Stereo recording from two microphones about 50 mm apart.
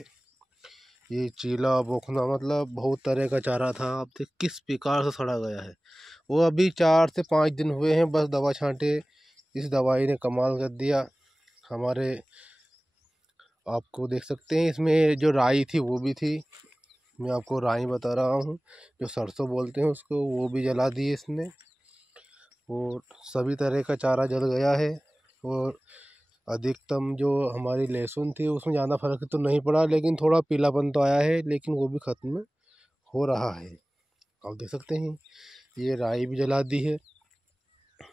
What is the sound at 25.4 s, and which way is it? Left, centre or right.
Speech, centre.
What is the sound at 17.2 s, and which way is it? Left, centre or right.
Speech, centre.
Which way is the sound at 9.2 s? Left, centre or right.
Centre.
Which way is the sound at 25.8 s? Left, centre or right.
Right.